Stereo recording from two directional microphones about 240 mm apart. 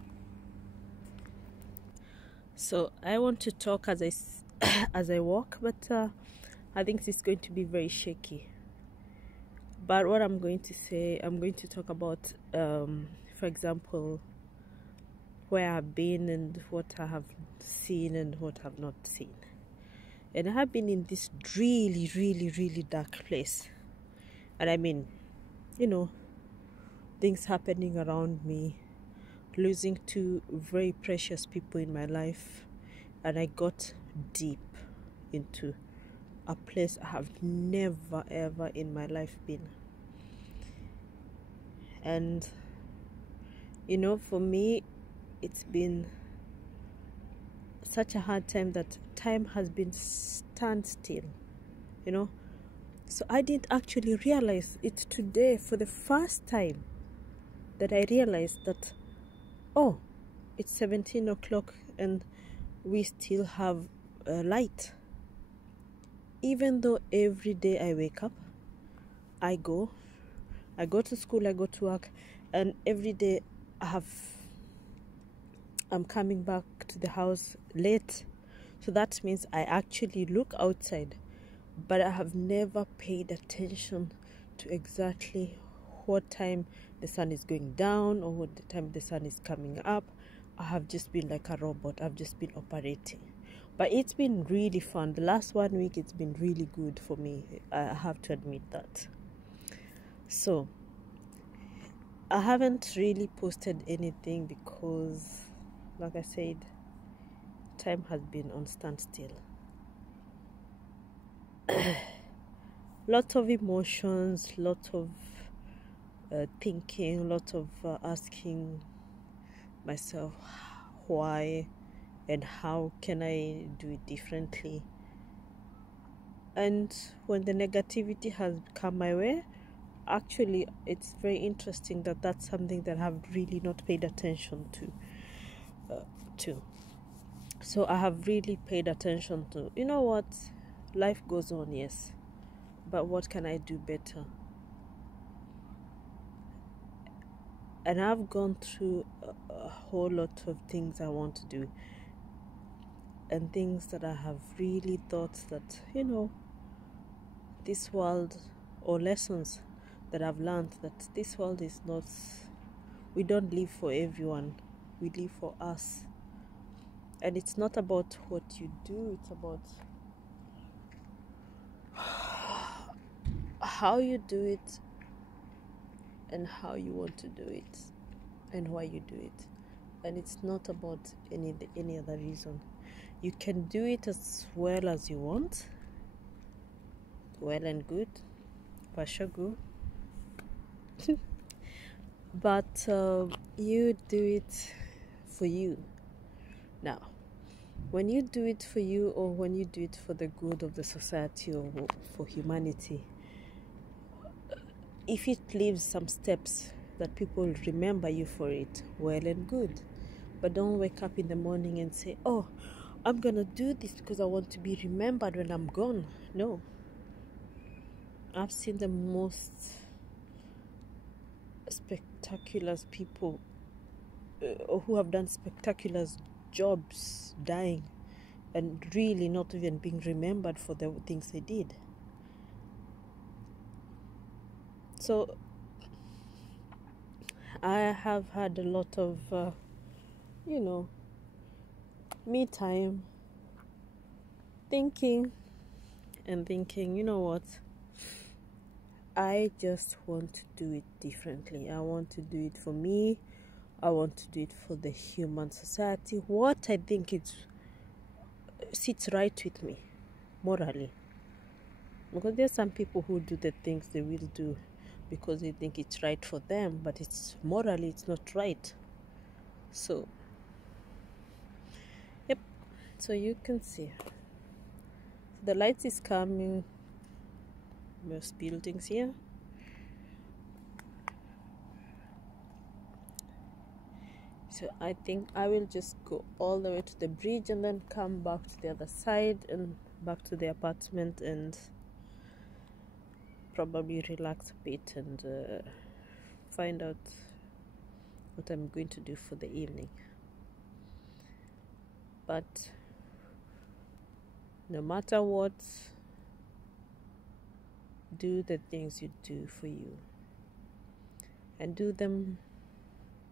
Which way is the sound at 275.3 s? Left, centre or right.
Centre.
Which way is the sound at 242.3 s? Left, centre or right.
Centre.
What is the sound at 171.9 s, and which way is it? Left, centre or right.
Gasp, centre.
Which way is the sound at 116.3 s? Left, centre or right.
Centre.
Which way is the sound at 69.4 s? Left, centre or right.
Centre.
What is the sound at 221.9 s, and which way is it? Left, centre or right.
Speech, centre.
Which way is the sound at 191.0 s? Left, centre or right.
Centre.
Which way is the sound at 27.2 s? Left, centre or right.
Centre.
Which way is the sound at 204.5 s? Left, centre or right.
Centre.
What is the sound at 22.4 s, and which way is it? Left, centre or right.
A woman's voice, centre.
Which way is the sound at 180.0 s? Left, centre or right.
Centre.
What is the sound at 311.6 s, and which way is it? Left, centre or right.
Speech, centre.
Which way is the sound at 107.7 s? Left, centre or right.
Centre.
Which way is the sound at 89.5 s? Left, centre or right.
Centre.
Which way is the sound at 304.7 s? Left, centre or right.
Centre.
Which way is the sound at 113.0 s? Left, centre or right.
Centre.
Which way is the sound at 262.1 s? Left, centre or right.
Centre.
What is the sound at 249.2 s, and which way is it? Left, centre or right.
Speech, centre.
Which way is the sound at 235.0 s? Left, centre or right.
Centre.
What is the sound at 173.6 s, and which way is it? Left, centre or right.
Speech, centre.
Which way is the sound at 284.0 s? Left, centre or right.
Centre.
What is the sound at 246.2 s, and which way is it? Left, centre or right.
Speech, centre.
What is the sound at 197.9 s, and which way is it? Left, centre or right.
Speech, centre.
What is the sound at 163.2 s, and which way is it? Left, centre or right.
Speech, centre.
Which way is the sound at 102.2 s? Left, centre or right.
Centre.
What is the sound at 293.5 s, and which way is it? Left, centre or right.
Speech, centre.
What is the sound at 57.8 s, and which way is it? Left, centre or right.
A woman's voice, centre.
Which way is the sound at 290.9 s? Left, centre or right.
Centre.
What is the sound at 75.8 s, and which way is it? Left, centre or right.
A woman's voice, centre.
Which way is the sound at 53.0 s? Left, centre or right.
Centre.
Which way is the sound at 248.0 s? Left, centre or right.
Centre.